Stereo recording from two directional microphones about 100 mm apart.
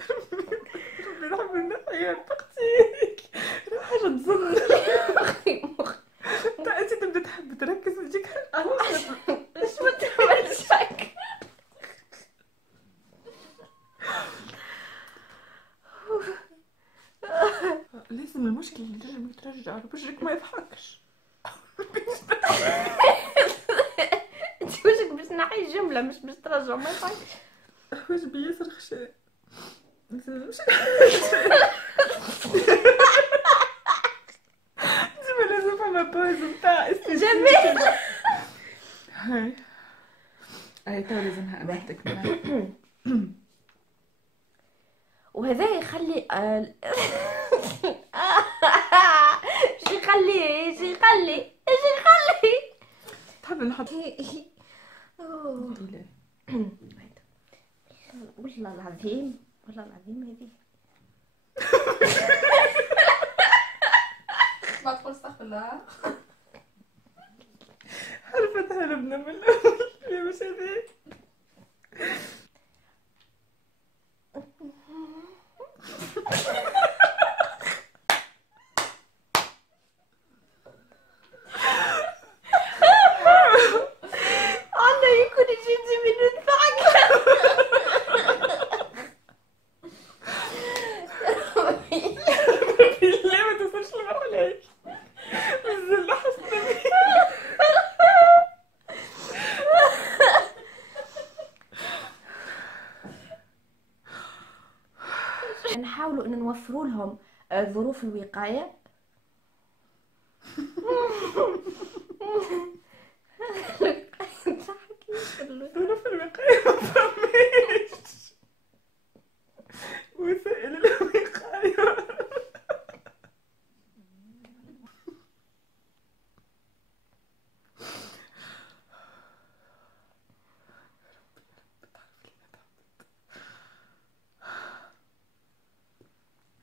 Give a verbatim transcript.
ربي رحم لنا حياتك اختي، راه حاجه تزن اخي مخ. انت انت تبدا تحب تركز في ديك اش ما تعملش فيك. لازم المشكل اللي لازم يترجع بوجهك ما يضحكش. انت وجهك باش نحي جمله مش باش ترجع ما يضحكش. واش بياسر خشان ديما لازم فما باز نتاع جميل. هاي هاي تو لازمها امانتك معايا. وهذا يخلي شي يخلي شي يخلي شي يخلي تحب نحط والله العظيم والله العظيم هذه ما تقول استغفر الله. عرفت هربنا من الاول ليه مش هذه. نحاولوا ان نوفروا لهم ظروف الوقايه. ظروف الوقايه ما فهمتش. وسائل الوقايه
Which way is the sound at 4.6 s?
20° right (ahead or behind).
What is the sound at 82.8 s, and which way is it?
Snicker, 20° right (ahead or behind).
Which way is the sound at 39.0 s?
40° left (ahead or behind).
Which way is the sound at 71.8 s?
30° left (ahead or behind).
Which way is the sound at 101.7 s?
55° left (ahead or behind).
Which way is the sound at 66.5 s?
15° right (ahead or behind).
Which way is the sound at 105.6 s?
20° right (ahead or behind).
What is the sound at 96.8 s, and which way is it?
Wail, 25° right (ahead or behind).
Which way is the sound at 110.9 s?
20° right (ahead or behind).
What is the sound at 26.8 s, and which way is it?
Speech, 40° left (ahead or behind).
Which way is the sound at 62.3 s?
40° left (ahead or behind).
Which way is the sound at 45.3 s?
20° right (ahead or behind).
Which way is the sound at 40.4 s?
35° left (ahead or behind).